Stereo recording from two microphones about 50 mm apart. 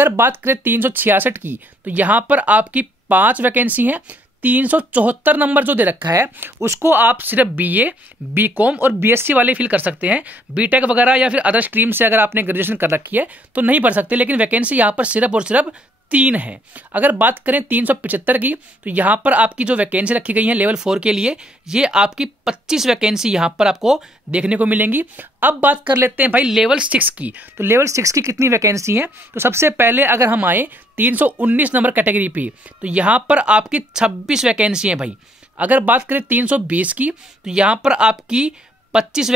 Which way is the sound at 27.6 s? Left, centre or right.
Right.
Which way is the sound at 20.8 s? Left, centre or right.
Centre.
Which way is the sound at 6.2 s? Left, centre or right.
Right.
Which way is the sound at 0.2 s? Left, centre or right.
Right.